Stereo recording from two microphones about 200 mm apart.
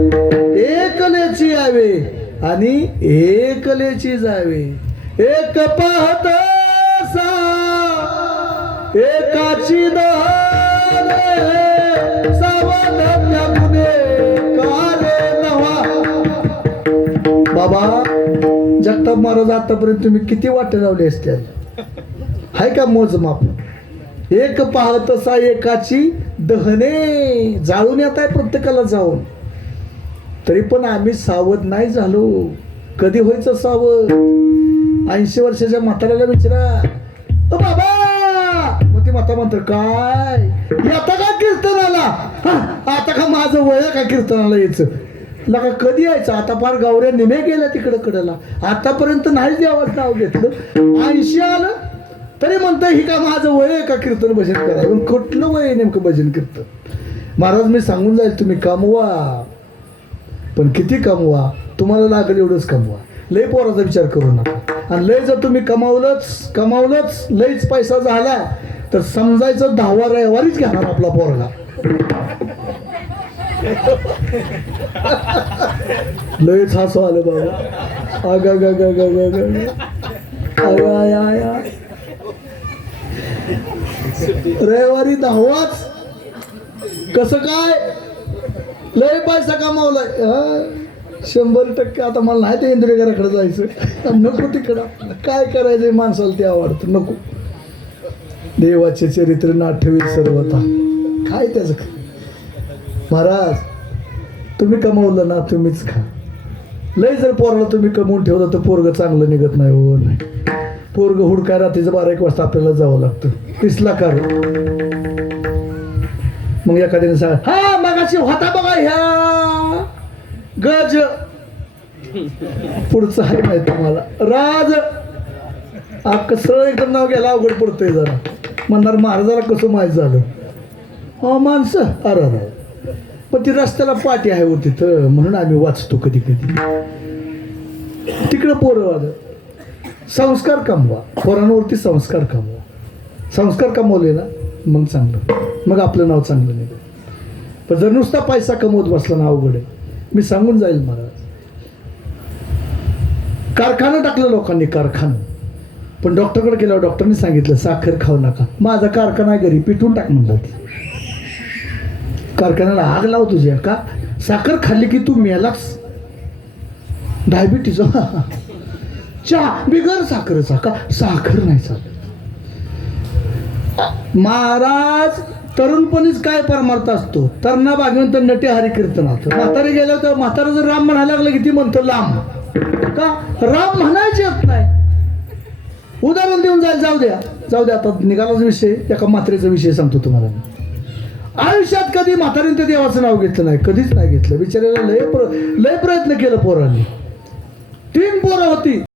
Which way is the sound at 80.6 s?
10° left (ahead or behind).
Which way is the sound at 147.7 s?
10° left (ahead or behind).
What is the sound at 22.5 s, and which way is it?
Speech, 10° left (ahead or behind).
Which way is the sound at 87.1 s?
25° left (ahead or behind).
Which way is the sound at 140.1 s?
10° left (ahead or behind).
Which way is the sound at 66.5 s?
10° left (ahead or behind).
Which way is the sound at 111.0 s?
10° left (ahead or behind).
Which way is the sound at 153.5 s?
5° left (ahead or behind).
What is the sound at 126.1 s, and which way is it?
A man's voice, 5° left (ahead or behind).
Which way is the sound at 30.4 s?
10° left (ahead or behind).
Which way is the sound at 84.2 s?
15° left (ahead or behind).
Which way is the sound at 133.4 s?
10° left (ahead or behind).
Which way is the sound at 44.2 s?
10° left (ahead or behind).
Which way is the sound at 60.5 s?
10° left (ahead or behind).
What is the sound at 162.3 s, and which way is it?
Speech, 10° left (ahead or behind).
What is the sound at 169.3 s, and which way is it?
Speech, 10° left (ahead or behind).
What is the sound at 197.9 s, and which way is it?
A man's voice, 10° left (ahead or behind).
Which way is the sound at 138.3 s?
10° left (ahead or behind).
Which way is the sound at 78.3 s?
10° left (ahead or behind).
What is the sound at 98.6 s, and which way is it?
A man's voice, 20° left (ahead or behind).